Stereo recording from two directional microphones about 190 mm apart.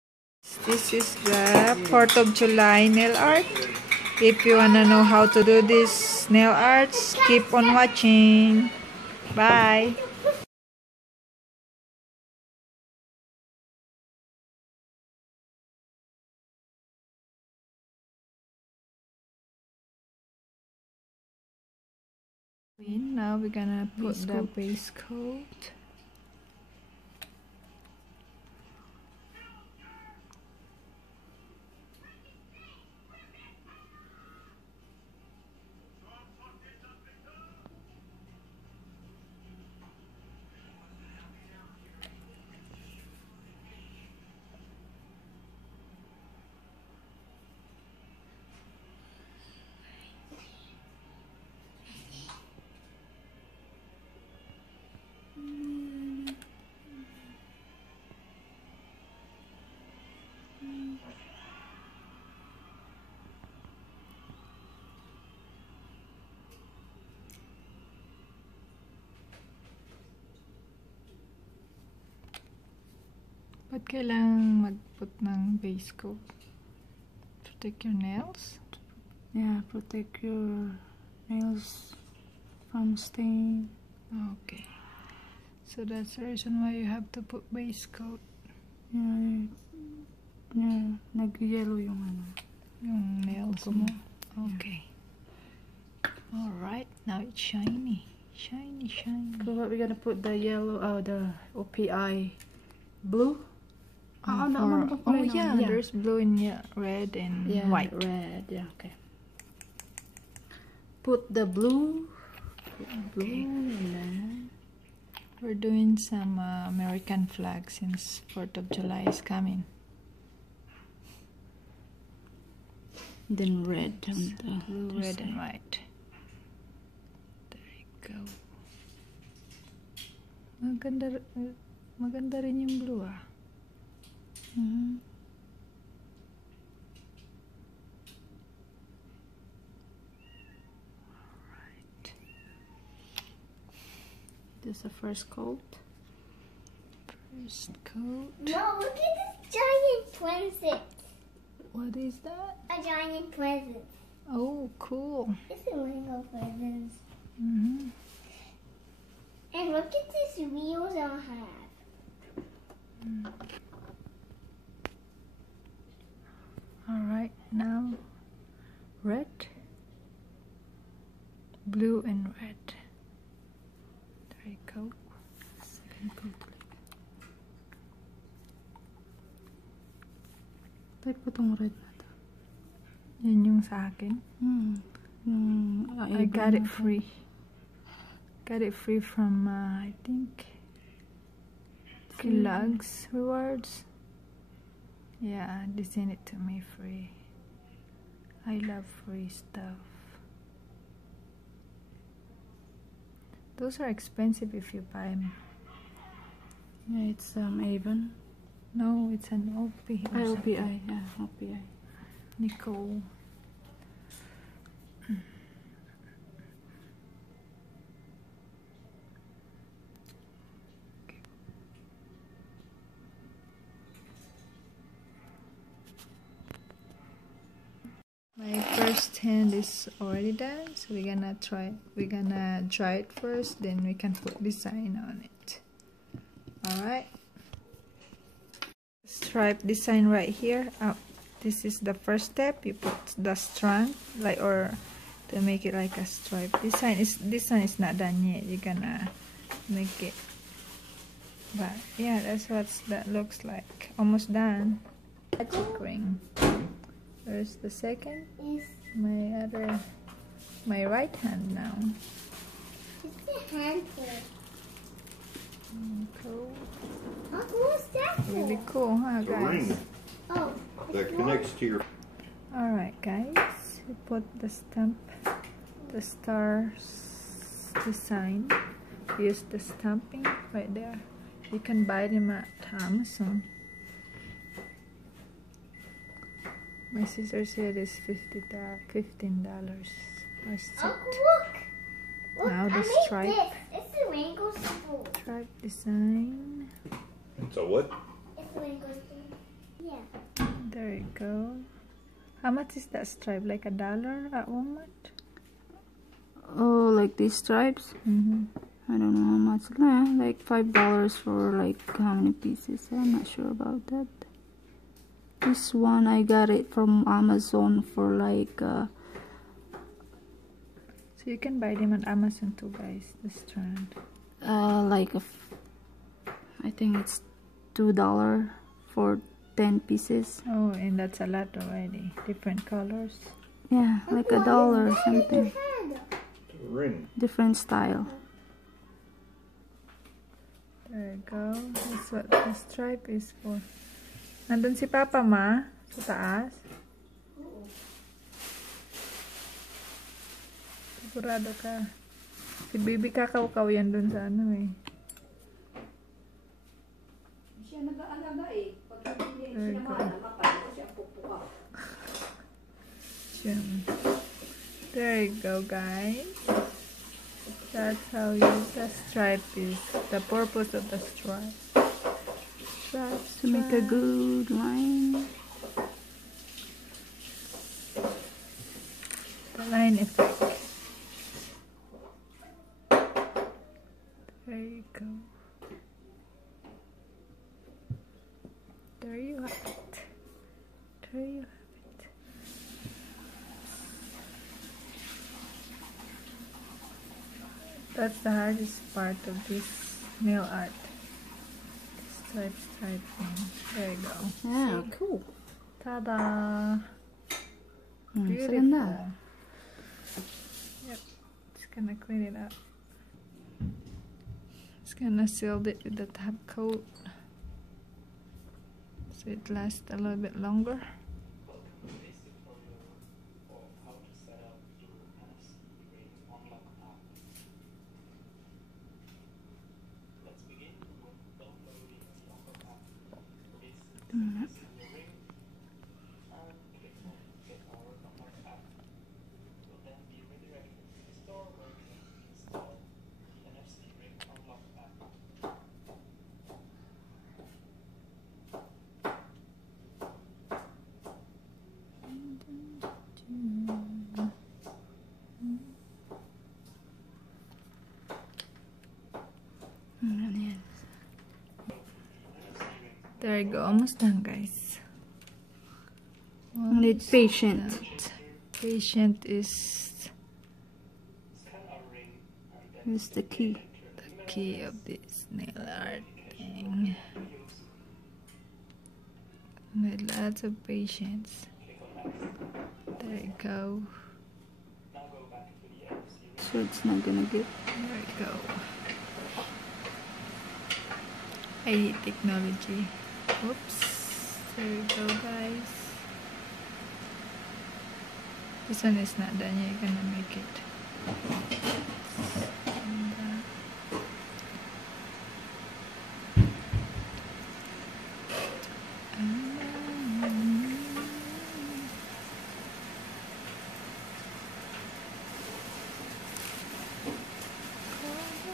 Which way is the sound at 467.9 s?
10° right (ahead or behind).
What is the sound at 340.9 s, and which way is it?
Speech, 10° right (ahead or behind).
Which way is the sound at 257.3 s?
15° right (ahead or behind).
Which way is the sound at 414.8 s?
Centre (ahead or behind).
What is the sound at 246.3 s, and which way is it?
Chopping, 20° right (ahead or behind).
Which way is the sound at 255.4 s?
15° right (ahead or behind).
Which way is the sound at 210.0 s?
10° left (ahead or behind).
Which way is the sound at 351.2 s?
10° right (ahead or behind).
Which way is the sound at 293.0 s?
15° right (ahead or behind).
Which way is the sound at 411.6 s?
10° right (ahead or behind).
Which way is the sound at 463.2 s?
10° right (ahead or behind).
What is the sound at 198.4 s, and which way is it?
Speech, 5° left (ahead or behind).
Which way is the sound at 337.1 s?
15° left (ahead or behind).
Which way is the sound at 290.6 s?
40° right (ahead or behind).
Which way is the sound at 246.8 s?
5° right (ahead or behind).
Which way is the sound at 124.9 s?
Centre (ahead or behind).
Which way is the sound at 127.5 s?
5° left (ahead or behind).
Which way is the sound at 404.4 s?
20° left (ahead or behind).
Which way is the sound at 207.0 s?
15° left (ahead or behind).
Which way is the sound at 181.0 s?
15° left (ahead or behind).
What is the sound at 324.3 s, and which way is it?
Speech, 20° left (ahead or behind).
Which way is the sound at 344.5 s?
15° right (ahead or behind).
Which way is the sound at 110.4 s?
15° left (ahead or behind).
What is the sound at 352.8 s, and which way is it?
Speech, 15° right (ahead or behind).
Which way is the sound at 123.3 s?
30° left (ahead or behind).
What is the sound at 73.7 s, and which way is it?
Speech, 5° left (ahead or behind).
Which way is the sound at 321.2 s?
10° right (ahead or behind).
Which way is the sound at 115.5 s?
5° right (ahead or behind).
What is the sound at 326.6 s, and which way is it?
Speech, 5° left (ahead or behind).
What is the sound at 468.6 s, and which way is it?
Speech, 10° right (ahead or behind).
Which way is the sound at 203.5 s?
Centre (ahead or behind).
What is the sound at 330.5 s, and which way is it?
Speech, 10° right (ahead or behind).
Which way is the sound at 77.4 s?
5° left (ahead or behind).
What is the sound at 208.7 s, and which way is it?
Speech, centre (ahead or behind).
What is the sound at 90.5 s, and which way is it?
Speech, 20° left (ahead or behind).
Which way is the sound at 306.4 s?
15° left (ahead or behind).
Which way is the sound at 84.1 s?
Centre (ahead or behind).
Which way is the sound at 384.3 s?
10° right (ahead or behind).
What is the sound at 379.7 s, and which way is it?
Speech, 10° right (ahead or behind).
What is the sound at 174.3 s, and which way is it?
Whispering, centre (ahead or behind).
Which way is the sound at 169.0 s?
10° right (ahead or behind).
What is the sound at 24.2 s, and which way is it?
Speech, 15° left (ahead or behind).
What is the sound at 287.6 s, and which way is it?
A woman's voice, 15° right (ahead or behind).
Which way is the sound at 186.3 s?
5° left (ahead or behind).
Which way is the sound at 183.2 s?
5° left (ahead or behind).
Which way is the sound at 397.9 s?
5° right (ahead or behind).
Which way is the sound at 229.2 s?
10° left (ahead or behind).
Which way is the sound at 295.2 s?
10° right (ahead or behind).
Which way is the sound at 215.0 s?
Centre (ahead or behind).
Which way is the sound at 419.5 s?
5° right (ahead or behind).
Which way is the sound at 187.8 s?
20° left (ahead or behind).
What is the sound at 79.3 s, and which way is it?
Speech, 15° left (ahead or behind).